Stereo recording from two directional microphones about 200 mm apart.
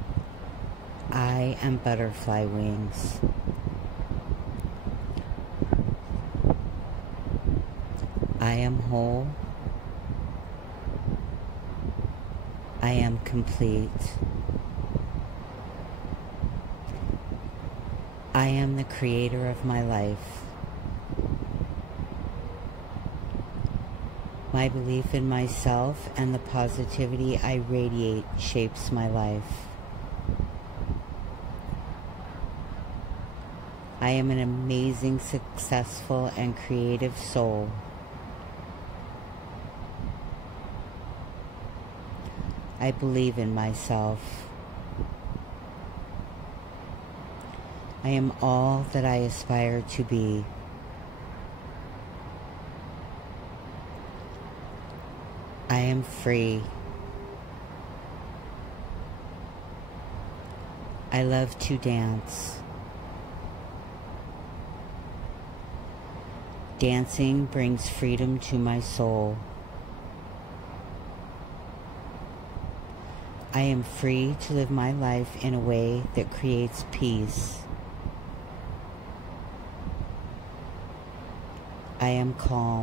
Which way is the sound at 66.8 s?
40° right (ahead or behind).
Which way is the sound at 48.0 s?
40° right (ahead or behind).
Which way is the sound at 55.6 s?
45° right (ahead or behind).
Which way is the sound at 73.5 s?
40° right (ahead or behind).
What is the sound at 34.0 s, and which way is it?
Speech, 40° right (ahead or behind).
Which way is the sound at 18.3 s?
45° right (ahead or behind).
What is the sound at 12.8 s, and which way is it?
Speech, 45° right (ahead or behind).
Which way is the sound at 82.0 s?
35° right (ahead or behind).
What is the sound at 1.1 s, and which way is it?
Speech, 50° right (ahead or behind).